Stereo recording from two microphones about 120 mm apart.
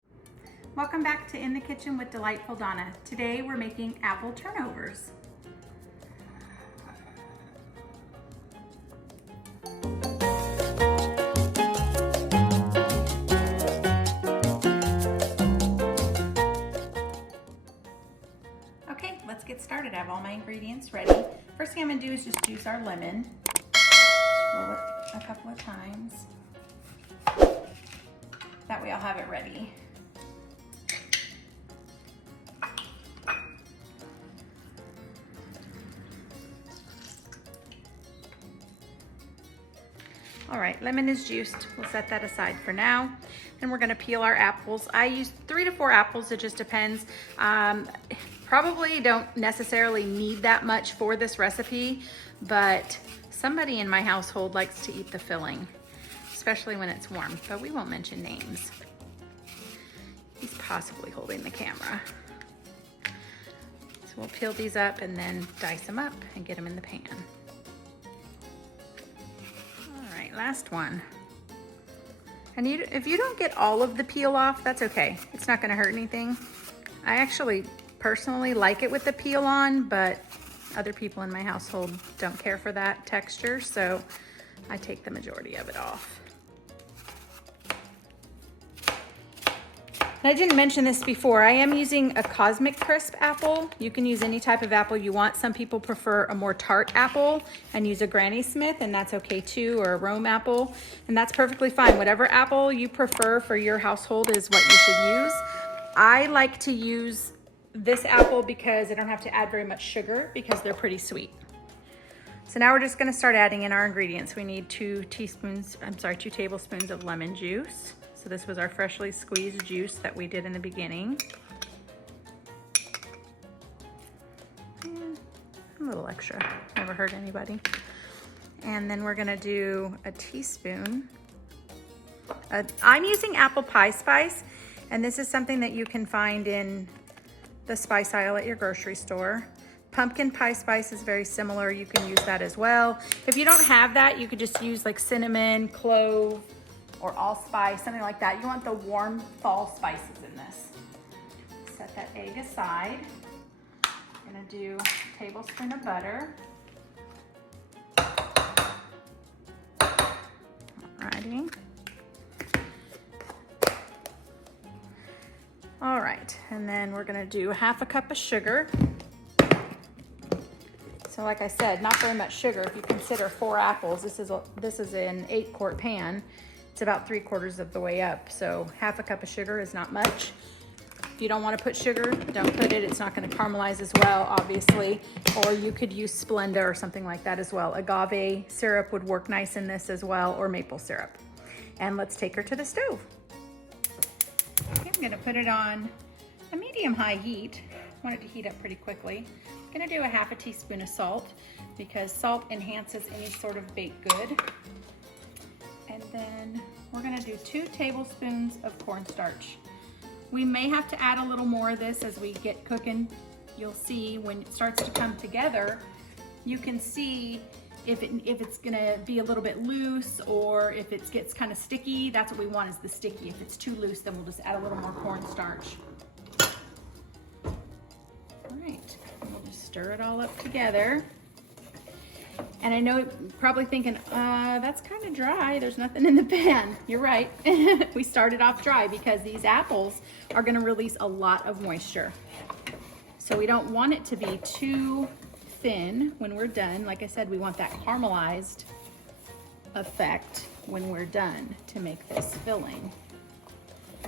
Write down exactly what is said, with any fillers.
Welcome back to In the Kitchen with Delightful Donna. Today we're making apple turnovers. Okay, let's get started. I have all my ingredients ready. First thing I'm gonna do is just juice our lemon. Roll it a couple of times. That way I'll have it ready. All right, lemon is juiced. We'll set that aside for now. And we're gonna peel our apples. I use three to four apples, it just depends. Um, probably don't necessarily need that much for this recipe, but somebody in my household likes to eat the filling, especially when it's warm, but we won't mention names. He's possibly holding the camera. So we'll peel these up and then dice them up and get them in the pan. Last one. And you, if you don't get all of the peel off, that's okay. It's not gonna hurt anything. I actually personally like it with the peel on, but other people in my household don't care for that texture, so I take the majority of it off. I didn't mention this before. I am using a Cosmic Crisp apple. You can use any type of apple you want. Some people prefer a more tart apple and use a Granny Smith, and that's okay too, or a Rome apple, and that's perfectly fine. Whatever apple you prefer for your household is what you should use. I like to use this apple because I don't have to add very much sugar because they're pretty sweet. So now we're just gonna start adding in our ingredients. We need two teaspoons, I'm sorry, two tablespoons of lemon juice. So this was our freshly squeezed juice that we did in the beginning. And a little extra, never hurt anybody. And then we're gonna do a teaspoon. Uh, I'm using apple pie spice, and this is something that you can find in the spice aisle at your grocery store. Pumpkin pie spice is very similar. You can use that as well. If you don't have that, you could just use like cinnamon, clove, or allspice, something like that. You want the warm fall spices in this. Set that egg aside. I'm gonna do a tablespoon of butter. Alrighty. All right, and then we're gonna do half a cup of sugar. So like I said, not very much sugar. If you consider four apples, this is, a, this is an eight quart pan. It's about three quarters of the way up. So half a cup of sugar is not much. If you don't want to put sugar, don't put it. It's not going to caramelize as well, obviously. Or you could use Splenda or something like that as well. Agave syrup would work nice in this as well, or maple syrup. And let's take her to the stove. Okay, I'm going to put it on a medium-high heat. I want it to heat up pretty quickly. I'm going to do a half a teaspoon of salt because salt enhances any sort of baked good. And then we're gonna do two tablespoons of cornstarch. We may have to add a little more of this as we get cooking. You'll see when it starts to come together, you can see if, it, if it's gonna be a little bit loose or if it gets kind of sticky. That's what we want, is the sticky. If it's too loose, then we'll just add a little more cornstarch. All right, we'll just stir it all up together. And I know you're probably thinking, uh, that's kind of dry. There's nothing in the pan. You're right. We started off dry because these apples are gonna release a lot of moisture. So we don't want it to be too thin when we're done. Like I said, we want that caramelized effect when we're done to make this filling.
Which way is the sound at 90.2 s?
50° left (ahead or behind).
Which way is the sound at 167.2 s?
40° left (ahead or behind).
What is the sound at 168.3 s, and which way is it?
Speech, 35° left (ahead or behind).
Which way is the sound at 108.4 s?
90° left.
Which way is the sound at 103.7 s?
35° left (ahead or behind).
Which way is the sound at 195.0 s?
75° right (ahead or behind).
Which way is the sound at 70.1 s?
20° left (ahead or behind).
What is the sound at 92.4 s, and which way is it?
A woman's voice, 40° left (ahead or behind).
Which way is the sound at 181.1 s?
50° left (ahead or behind).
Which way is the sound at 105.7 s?
25° left (ahead or behind).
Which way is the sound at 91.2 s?
40° left (ahead or behind).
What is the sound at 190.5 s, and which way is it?
Speech, 20° left (ahead or behind).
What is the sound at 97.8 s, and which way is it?
A woman's voice, 50° left (ahead or behind).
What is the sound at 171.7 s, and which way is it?
Speech, 30° left (ahead or behind).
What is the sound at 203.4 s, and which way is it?
Speech, 90° right.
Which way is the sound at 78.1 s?
30° left (ahead or behind).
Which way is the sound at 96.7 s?
5° left (ahead or behind).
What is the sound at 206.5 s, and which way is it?
Music, centre (ahead or behind).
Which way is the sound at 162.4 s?
25° left (ahead or behind).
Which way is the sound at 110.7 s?
50° left (ahead or behind).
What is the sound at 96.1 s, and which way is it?
Speech, 20° left (ahead or behind).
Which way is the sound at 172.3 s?
50° left (ahead or behind).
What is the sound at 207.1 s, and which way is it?
Speech, 80° right.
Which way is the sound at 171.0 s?
35° left (ahead or behind).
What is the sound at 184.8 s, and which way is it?
A woman's voice, 45° left (ahead or behind).